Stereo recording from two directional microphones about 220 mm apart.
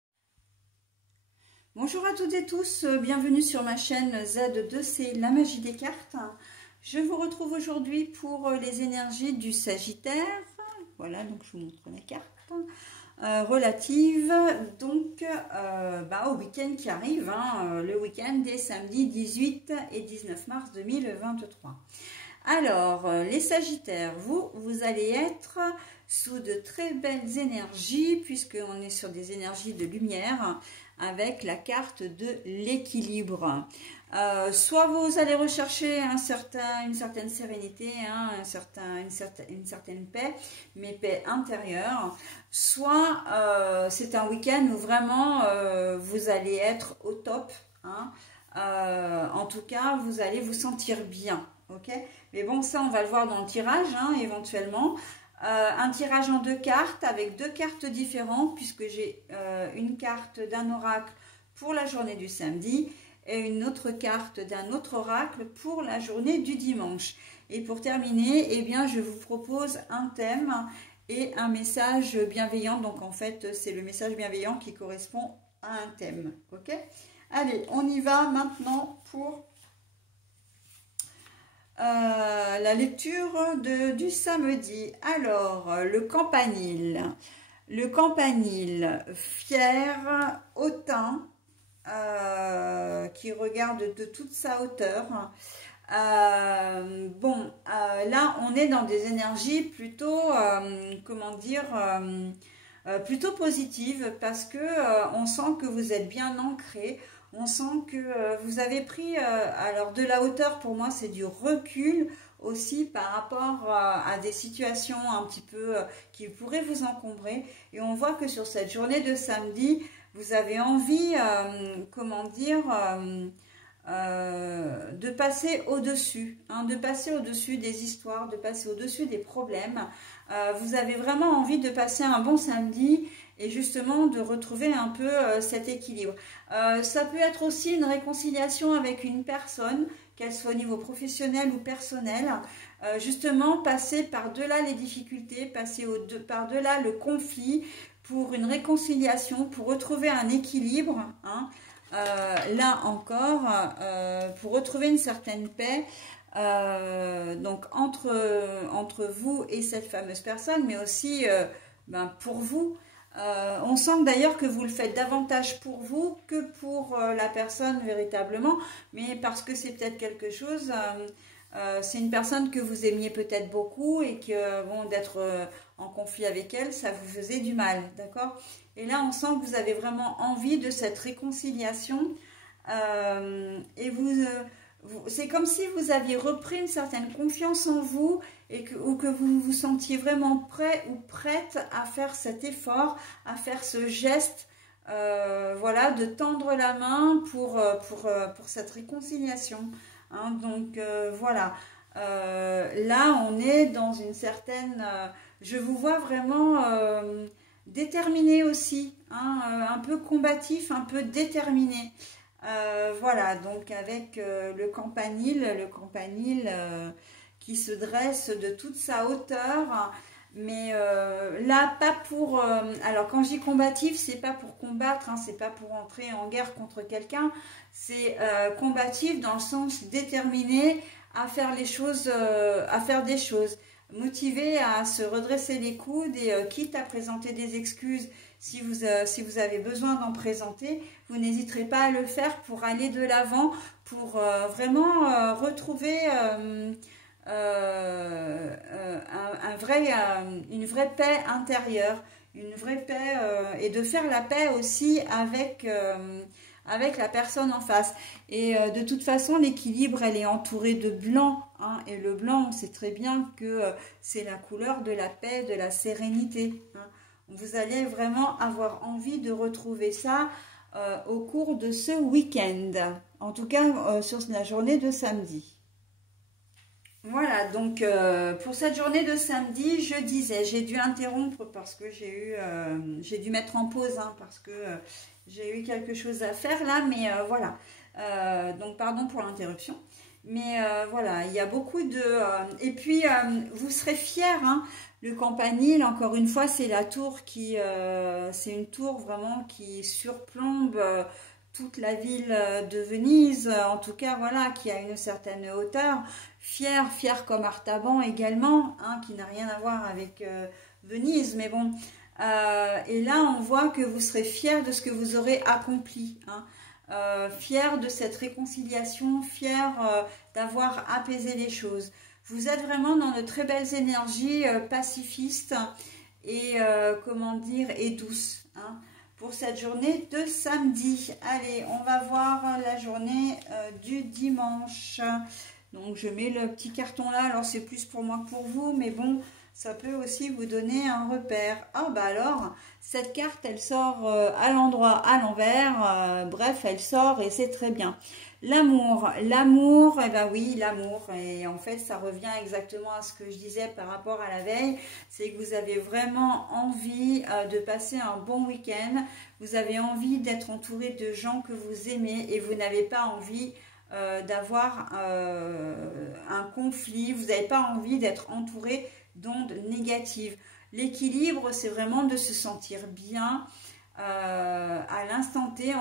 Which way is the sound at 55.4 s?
45° right (ahead or behind).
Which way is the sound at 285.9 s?
45° right (ahead or behind).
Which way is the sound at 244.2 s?
45° right (ahead or behind).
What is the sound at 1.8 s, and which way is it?
A woman's voice, 45° right (ahead or behind).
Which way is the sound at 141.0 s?
45° right (ahead or behind).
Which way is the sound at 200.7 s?
45° right (ahead or behind).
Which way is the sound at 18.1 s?
50° right (ahead or behind).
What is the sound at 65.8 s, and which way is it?
A woman's voice, 45° right (ahead or behind).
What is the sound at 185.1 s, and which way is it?
Speech, 45° right (ahead or behind).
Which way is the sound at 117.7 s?
50° right (ahead or behind).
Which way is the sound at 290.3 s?
40° right (ahead or behind).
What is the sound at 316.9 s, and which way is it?
A woman's voice, 50° right (ahead or behind).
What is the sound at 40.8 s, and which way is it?
Speech, 50° right (ahead or behind).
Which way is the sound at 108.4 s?
45° right (ahead or behind).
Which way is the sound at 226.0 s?
45° right (ahead or behind).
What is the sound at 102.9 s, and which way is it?
Speech, 45° right (ahead or behind).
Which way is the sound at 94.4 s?
50° right (ahead or behind).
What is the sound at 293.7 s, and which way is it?
Speech, 45° right (ahead or behind).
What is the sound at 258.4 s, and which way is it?
A woman's voice, 35° right (ahead or behind).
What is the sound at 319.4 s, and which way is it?
A woman's voice, 50° right (ahead or behind).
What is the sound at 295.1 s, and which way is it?
Speech, 35° right (ahead or behind).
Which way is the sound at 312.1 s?
45° right (ahead or behind).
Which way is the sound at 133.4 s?
45° right (ahead or behind).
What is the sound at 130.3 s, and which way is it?
Speech, 45° right (ahead or behind).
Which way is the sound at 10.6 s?
40° right (ahead or behind).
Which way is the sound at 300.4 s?
45° right (ahead or behind).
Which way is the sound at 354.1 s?
45° right (ahead or behind).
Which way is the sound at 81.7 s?
45° right (ahead or behind).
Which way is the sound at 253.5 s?
45° right (ahead or behind).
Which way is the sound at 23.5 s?
45° right (ahead or behind).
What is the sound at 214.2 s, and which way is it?
A woman's voice, 45° right (ahead or behind).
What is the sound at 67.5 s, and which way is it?
A woman's voice, 45° right (ahead or behind).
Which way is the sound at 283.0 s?
45° right (ahead or behind).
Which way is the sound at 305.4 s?
50° right (ahead or behind).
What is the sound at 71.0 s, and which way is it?
Speech, 45° right (ahead or behind).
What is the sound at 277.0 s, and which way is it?
A woman's voice, 45° right (ahead or behind).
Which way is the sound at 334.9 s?
45° right (ahead or behind).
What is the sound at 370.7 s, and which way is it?
Speech, 45° right (ahead or behind).